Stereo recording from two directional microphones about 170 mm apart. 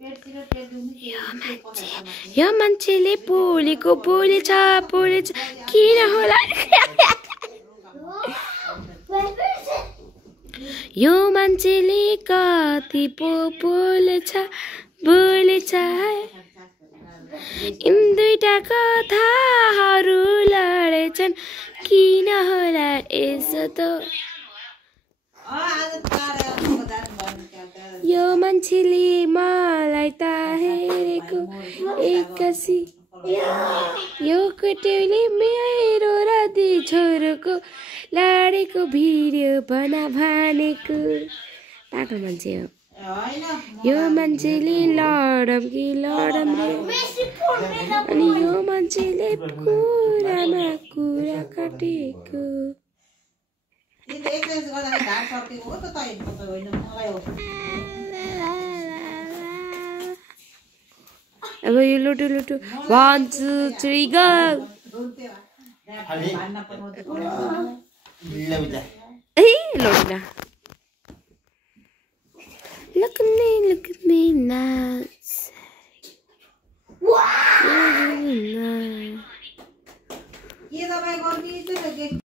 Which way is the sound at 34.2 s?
5° right (ahead or behind).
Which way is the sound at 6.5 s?
10° right (ahead or behind).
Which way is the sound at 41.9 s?
25° right (ahead or behind).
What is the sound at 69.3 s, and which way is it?
Speech, 5° right (ahead or behind).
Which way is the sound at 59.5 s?
10° right (ahead or behind).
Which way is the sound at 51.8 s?
10° right (ahead or behind).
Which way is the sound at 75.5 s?
10° left (ahead or behind).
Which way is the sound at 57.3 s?
10° right (ahead or behind).